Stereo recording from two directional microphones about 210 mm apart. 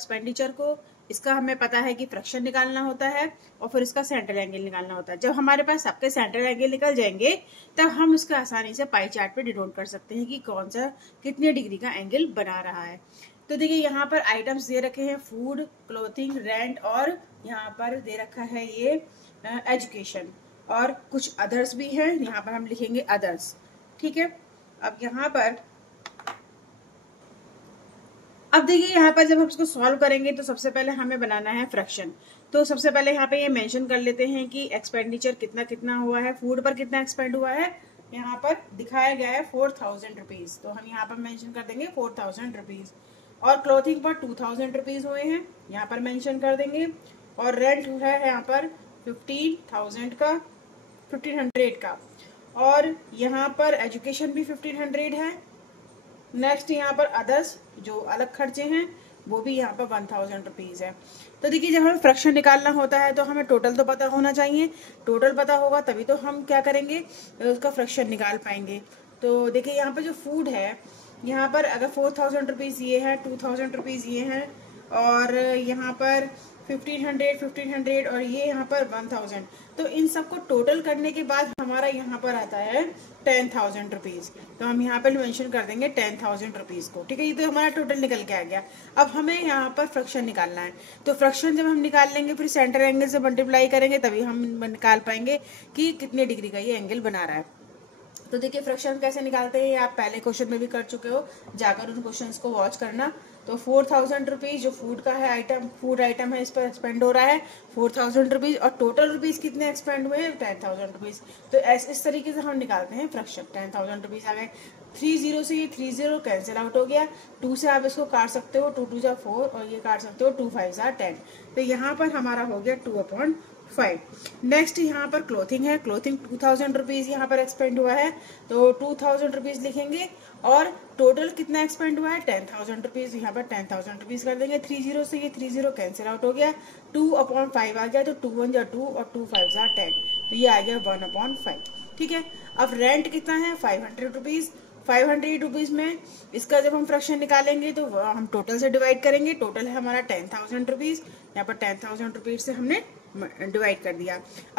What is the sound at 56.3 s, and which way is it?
Speech, 60° left (ahead or behind).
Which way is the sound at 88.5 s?
55° left (ahead or behind).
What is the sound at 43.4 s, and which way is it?
A woman's voice, 60° left (ahead or behind).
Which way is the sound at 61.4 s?
60° left (ahead or behind).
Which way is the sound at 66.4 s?
60° left (ahead or behind).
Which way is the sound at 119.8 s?
60° left (ahead or behind).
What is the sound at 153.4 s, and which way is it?
Speech, 50° left (ahead or behind).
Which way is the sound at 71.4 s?
60° left (ahead or behind).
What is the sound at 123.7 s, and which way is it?
A woman's voice, 50° left (ahead or behind).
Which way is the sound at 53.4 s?
60° left (ahead or behind).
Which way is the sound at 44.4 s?
60° left (ahead or behind).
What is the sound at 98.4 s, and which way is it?
A woman's voice, 60° left (ahead or behind).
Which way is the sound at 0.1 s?
45° left (ahead or behind).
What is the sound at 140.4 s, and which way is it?
A woman's voice, 60° left (ahead or behind).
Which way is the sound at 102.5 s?
60° left (ahead or behind).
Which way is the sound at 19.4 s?
55° left (ahead or behind).